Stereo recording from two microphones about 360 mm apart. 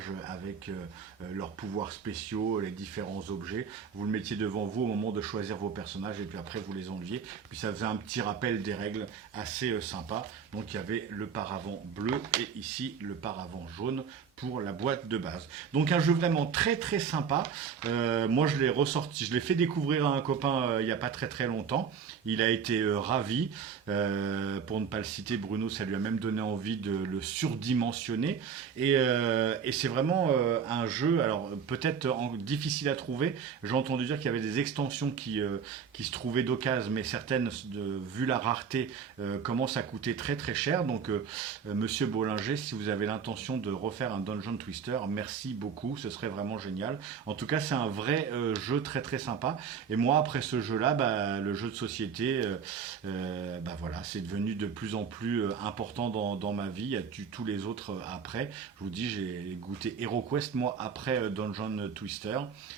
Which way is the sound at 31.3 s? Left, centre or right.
Centre.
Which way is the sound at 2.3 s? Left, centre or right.
Centre.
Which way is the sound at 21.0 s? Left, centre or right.
Centre.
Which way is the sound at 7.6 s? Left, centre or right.
Centre.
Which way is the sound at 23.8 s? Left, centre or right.
Centre.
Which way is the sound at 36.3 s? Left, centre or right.
Centre.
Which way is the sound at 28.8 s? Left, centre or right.
Centre.